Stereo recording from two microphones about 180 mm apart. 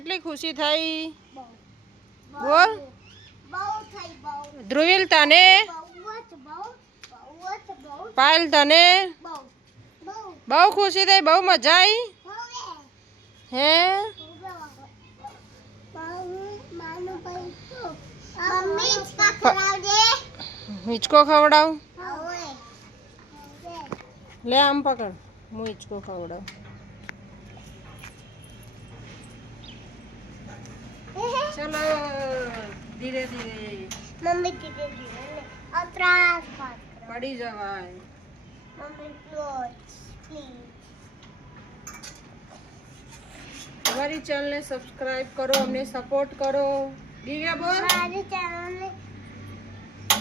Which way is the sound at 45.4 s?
5° right (ahead or behind).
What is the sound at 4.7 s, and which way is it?
A woman's voice, 5° left (ahead or behind).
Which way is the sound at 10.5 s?
10° left (ahead or behind).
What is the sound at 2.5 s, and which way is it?
Speech, 10° left (ahead or behind).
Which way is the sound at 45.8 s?
10° left (ahead or behind).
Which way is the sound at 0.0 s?
5° left (ahead or behind).